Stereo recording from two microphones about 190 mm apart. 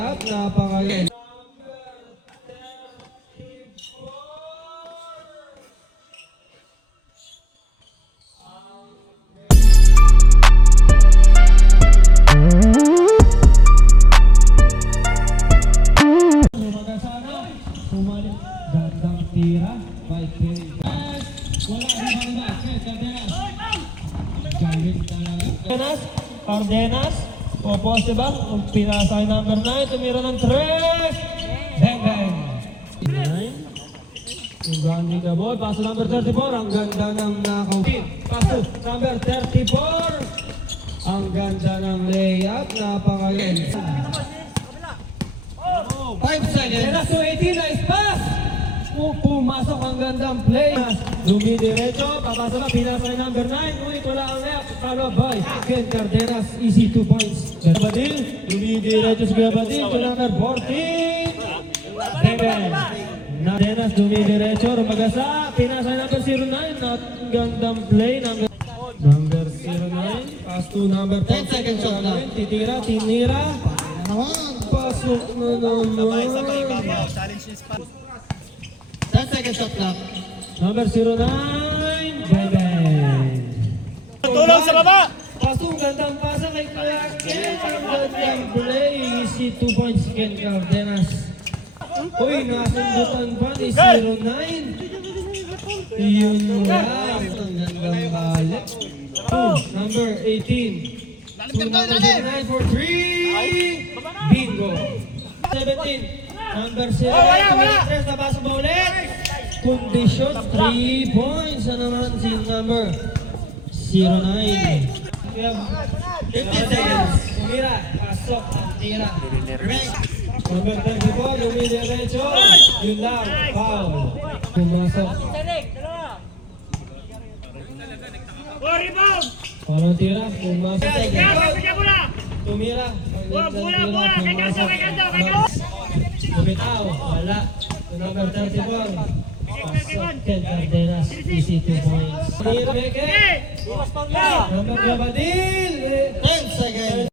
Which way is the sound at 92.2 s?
65° right (ahead or behind).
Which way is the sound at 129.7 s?
45° right (ahead or behind).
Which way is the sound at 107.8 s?
40° right (ahead or behind).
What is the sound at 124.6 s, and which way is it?
Speech, 50° right (ahead or behind).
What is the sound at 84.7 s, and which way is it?
Speech, 30° left (ahead or behind).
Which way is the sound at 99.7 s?
45° right (ahead or behind).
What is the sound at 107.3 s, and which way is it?
Speech, 55° left (ahead or behind).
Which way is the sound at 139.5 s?
40° left (ahead or behind).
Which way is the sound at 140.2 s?
45° right (ahead or behind).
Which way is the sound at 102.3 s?
50° right (ahead or behind).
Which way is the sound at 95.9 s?
40° right (ahead or behind).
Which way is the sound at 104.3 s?
45° right (ahead or behind).